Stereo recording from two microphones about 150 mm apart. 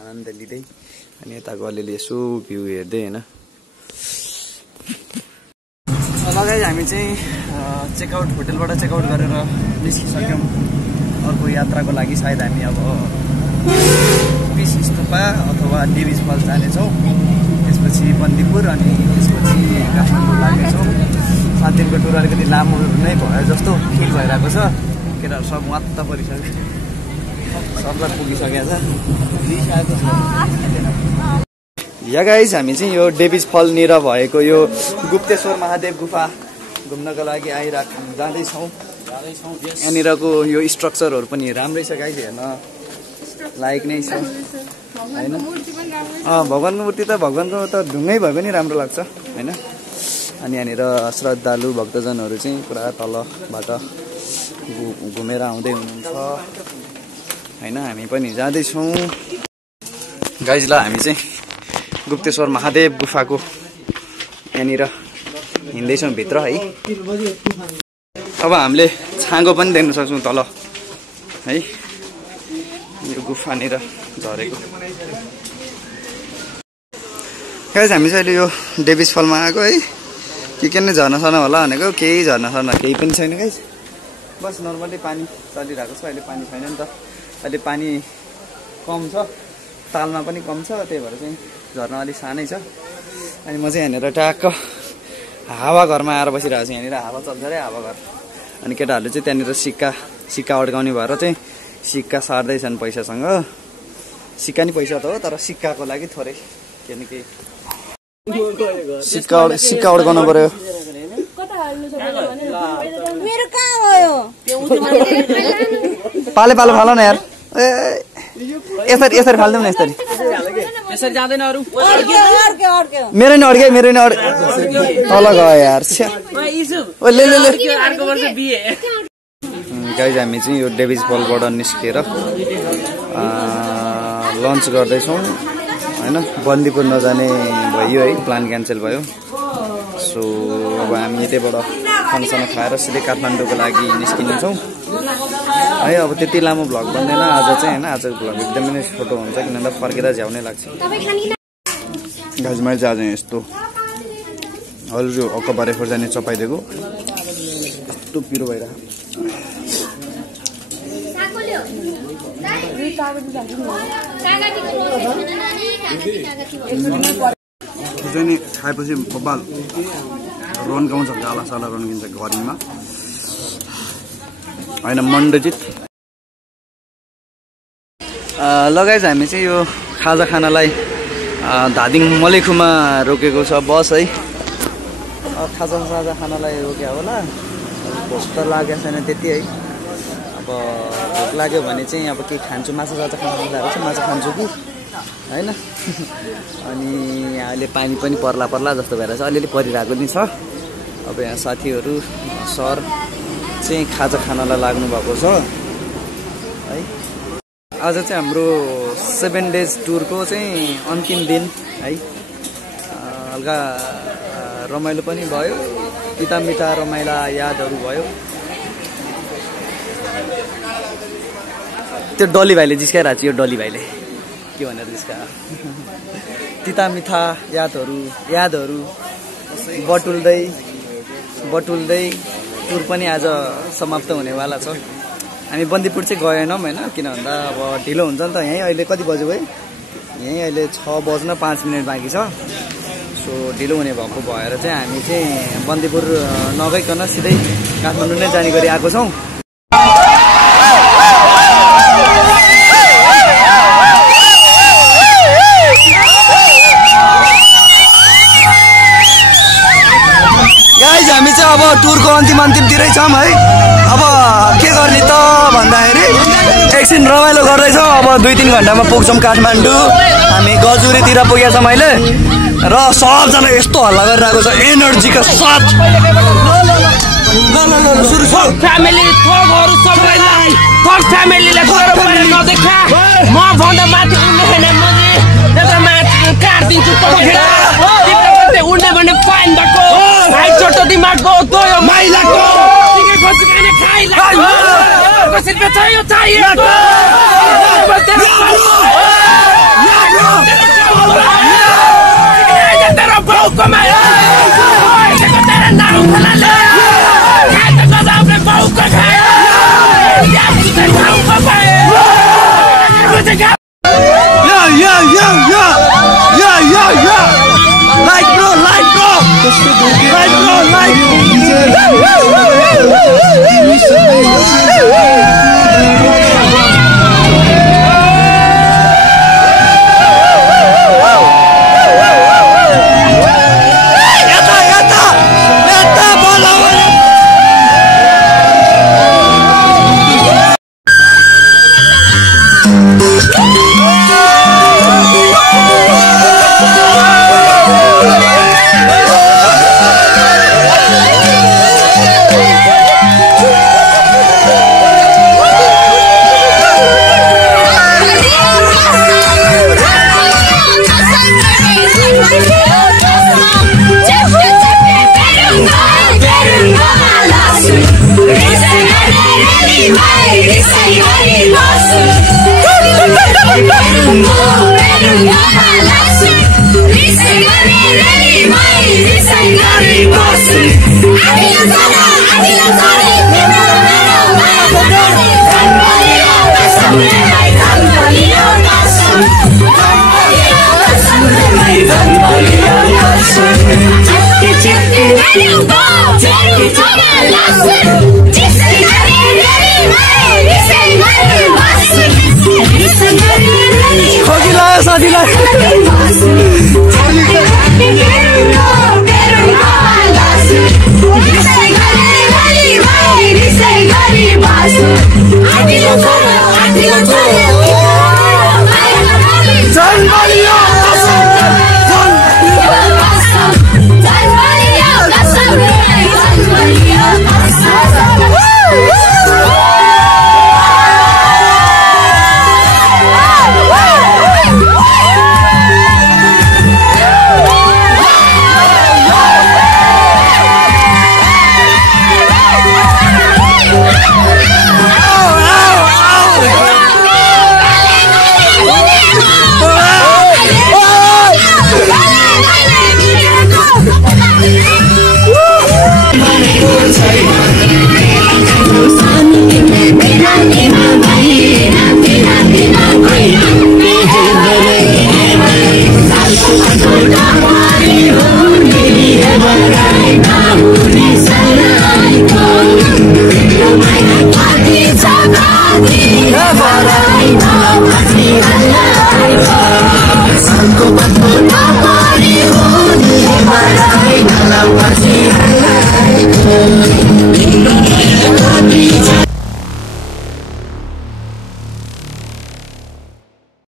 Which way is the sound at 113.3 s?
75° left (ahead or behind).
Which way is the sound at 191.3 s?
25° left (ahead or behind).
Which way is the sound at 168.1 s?
20° left (ahead or behind).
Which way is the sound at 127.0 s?
Centre (ahead or behind).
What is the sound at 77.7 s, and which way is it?
A man's voice, 10° left (ahead or behind).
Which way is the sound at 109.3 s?
5° left (ahead or behind).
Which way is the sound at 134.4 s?
Centre (ahead or behind).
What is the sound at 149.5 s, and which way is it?
Speech, 5° right (ahead or behind).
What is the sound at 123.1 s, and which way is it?
A man's voice, 10° left (ahead or behind).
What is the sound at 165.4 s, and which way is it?
Chatter, 90° right.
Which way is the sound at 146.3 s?
5° left (ahead or behind).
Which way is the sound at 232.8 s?
10° left (ahead or behind).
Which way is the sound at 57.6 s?
5° left (ahead or behind).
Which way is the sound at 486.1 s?
70° left (ahead or behind).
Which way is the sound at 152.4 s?
Centre (ahead or behind).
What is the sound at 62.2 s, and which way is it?
Speech, 5° right (ahead or behind).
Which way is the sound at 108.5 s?
55° left (ahead or behind).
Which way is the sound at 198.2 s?
5° right (ahead or behind).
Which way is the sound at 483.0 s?
25° left (ahead or behind).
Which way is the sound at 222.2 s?
20° right (ahead or behind).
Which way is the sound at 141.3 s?
80° left.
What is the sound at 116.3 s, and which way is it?
A man's voice, centre (ahead or behind).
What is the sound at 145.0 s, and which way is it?
Speech, 10° right (ahead or behind).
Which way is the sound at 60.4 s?
10° right (ahead or behind).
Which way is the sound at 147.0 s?
15° right (ahead or behind).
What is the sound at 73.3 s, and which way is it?
A man's voice, 10° left (ahead or behind).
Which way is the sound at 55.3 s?
30° left (ahead or behind).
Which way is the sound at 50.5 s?
15° left (ahead or behind).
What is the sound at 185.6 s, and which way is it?
Speech, 10° left (ahead or behind).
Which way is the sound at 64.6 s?
15° right (ahead or behind).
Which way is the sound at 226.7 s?
Centre (ahead or behind).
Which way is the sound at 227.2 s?
15° left (ahead or behind).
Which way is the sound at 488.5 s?
10° left (ahead or behind).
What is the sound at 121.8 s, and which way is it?
A man's voice, 85° left.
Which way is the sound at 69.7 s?
10° left (ahead or behind).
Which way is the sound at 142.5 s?
Centre (ahead or behind).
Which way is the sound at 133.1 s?
10° right (ahead or behind).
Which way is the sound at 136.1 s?
15° right (ahead or behind).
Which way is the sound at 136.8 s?
25° right (ahead or behind).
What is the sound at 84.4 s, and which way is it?
A man's voice, 10° left (ahead or behind).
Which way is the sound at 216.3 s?
10° left (ahead or behind).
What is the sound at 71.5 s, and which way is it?
A man's voice, 10° left (ahead or behind).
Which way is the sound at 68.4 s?
25° left (ahead or behind).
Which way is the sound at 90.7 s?
20° left (ahead or behind).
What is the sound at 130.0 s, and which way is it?
Speech, 10° right (ahead or behind).